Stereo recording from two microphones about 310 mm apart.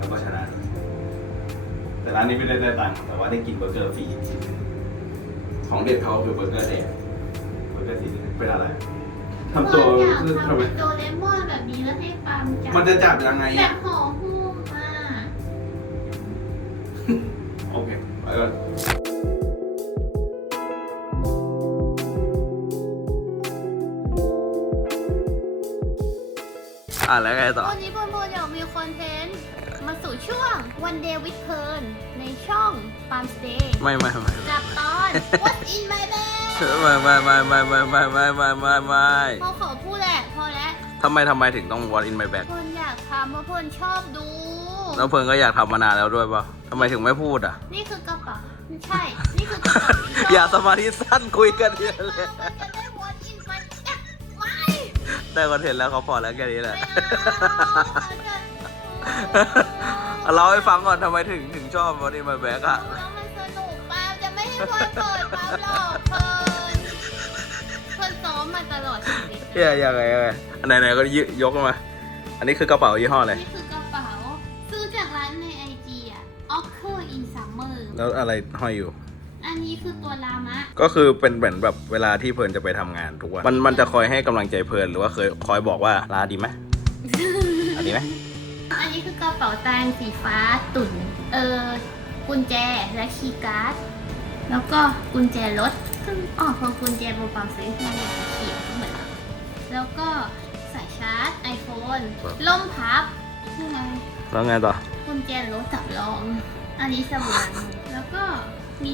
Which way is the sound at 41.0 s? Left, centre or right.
Centre.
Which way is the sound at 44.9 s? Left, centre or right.
Centre.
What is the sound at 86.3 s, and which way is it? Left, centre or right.
Music, centre.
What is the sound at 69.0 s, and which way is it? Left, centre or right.
A man's voice, centre.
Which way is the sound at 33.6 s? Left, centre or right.
Centre.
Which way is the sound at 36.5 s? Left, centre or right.
Centre.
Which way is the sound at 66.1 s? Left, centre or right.
Centre.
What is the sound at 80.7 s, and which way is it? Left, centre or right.
A man's voice, centre.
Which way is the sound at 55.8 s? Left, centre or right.
Centre.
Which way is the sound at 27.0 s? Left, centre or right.
Centre.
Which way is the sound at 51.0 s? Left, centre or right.
Centre.